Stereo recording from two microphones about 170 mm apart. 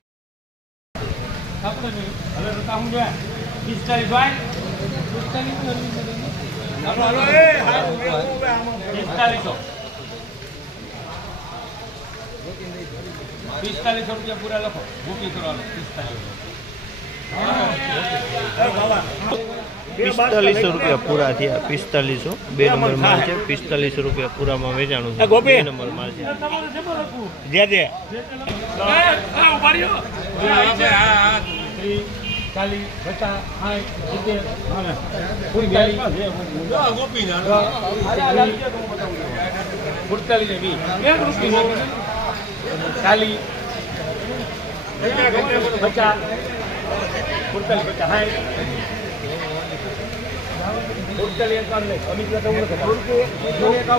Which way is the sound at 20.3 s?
10° left (ahead or behind).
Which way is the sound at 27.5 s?
65° left (ahead or behind).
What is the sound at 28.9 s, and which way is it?
Speech, 65° left (ahead or behind).